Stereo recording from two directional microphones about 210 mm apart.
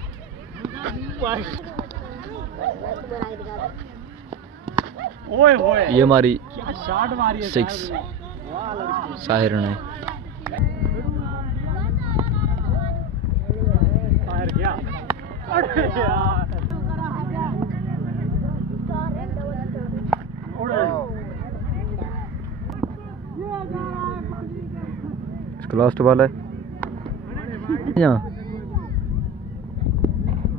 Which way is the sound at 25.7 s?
5° left (ahead or behind).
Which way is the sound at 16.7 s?
10° right (ahead or behind).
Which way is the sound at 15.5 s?
45° right (ahead or behind).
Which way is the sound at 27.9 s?
5° left (ahead or behind).